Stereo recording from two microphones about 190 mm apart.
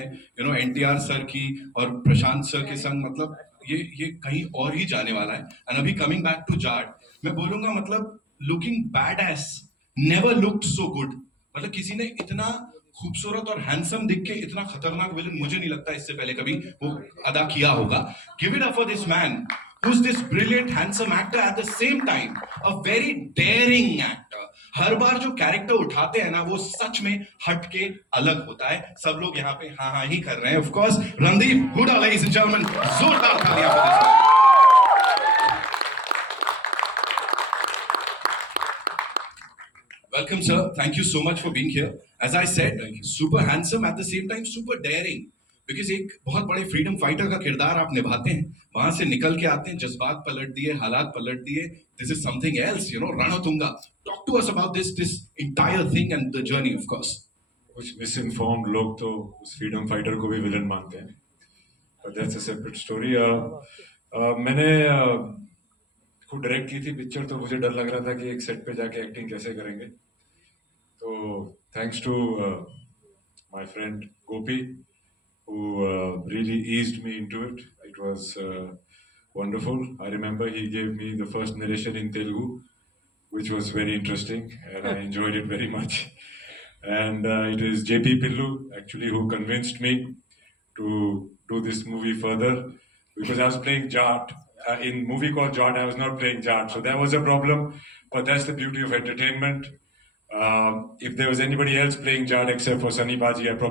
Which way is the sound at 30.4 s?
45° right (ahead or behind).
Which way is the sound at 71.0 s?
55° right (ahead or behind).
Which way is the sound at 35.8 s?
50° right (ahead or behind).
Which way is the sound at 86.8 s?
55° right (ahead or behind).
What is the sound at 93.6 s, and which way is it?
A man's voice, 55° right (ahead or behind).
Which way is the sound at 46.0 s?
55° right (ahead or behind).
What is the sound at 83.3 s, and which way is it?
A man's voice, 55° right (ahead or behind).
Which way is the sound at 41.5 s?
50° right (ahead or behind).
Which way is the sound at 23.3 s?
55° right (ahead or behind).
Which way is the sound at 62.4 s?
50° right (ahead or behind).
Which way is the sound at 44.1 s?
50° right (ahead or behind).